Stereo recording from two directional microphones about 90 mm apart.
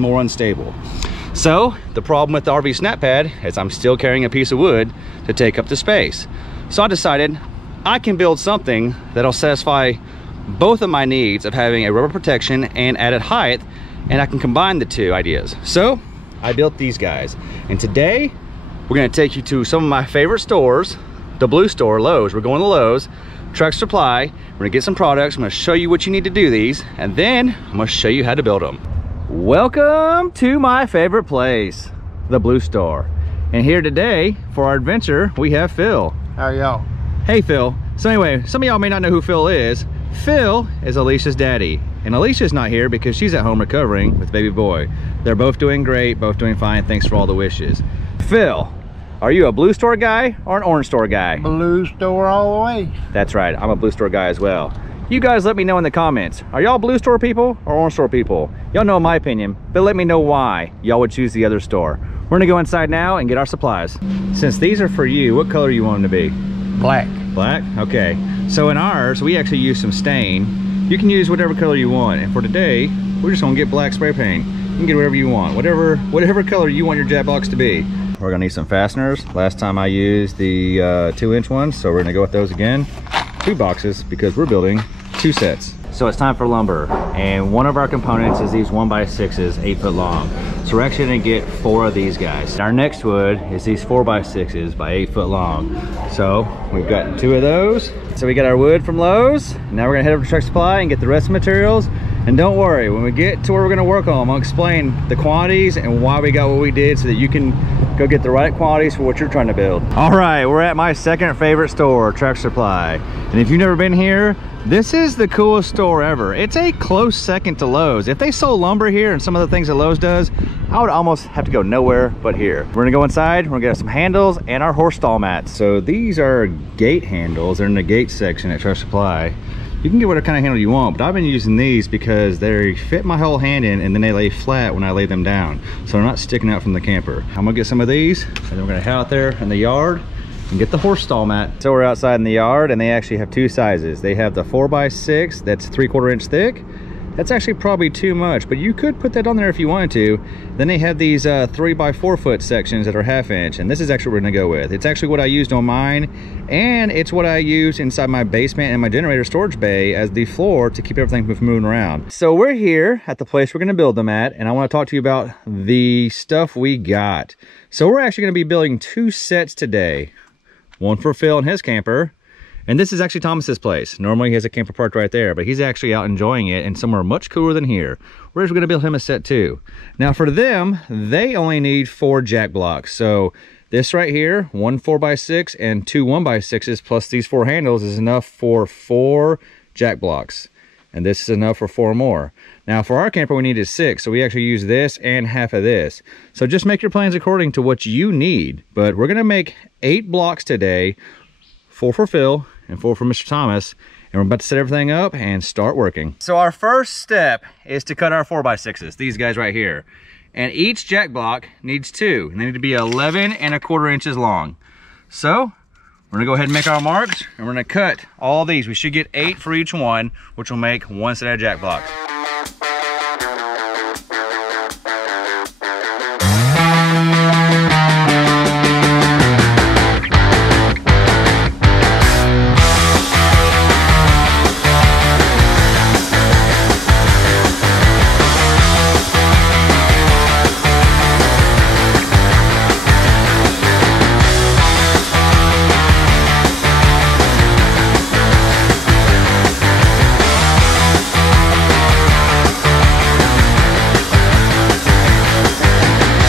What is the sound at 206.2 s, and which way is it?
Speech, centre (ahead or behind).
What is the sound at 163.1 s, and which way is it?
Speech, centre (ahead or behind).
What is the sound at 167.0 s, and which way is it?
Speech, 30° right (ahead or behind).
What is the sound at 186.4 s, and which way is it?
Speech, 30° right (ahead or behind).